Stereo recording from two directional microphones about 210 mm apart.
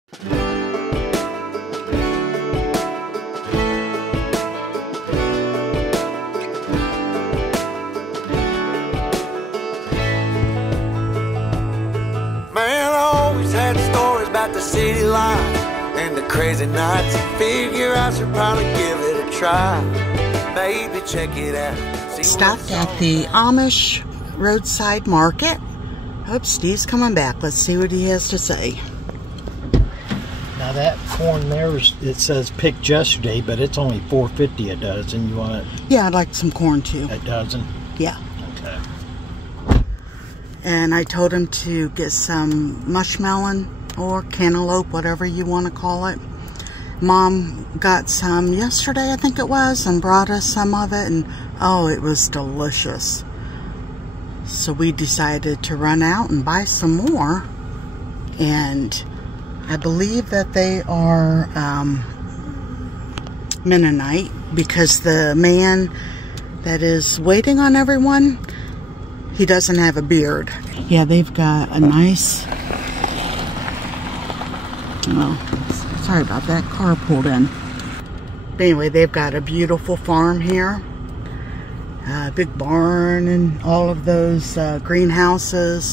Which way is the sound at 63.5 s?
30° left (ahead or behind).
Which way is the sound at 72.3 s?
40° right (ahead or behind).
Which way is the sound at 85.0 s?
15° left (ahead or behind).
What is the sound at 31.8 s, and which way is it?
Speech, 10° left (ahead or behind).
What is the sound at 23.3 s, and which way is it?
A woman's voice, 20° left (ahead or behind).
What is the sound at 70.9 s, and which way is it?
Speech, 30° right (ahead or behind).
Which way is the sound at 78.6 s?
10° right (ahead or behind).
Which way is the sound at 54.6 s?
20° left (ahead or behind).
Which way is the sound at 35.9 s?
20° left (ahead or behind).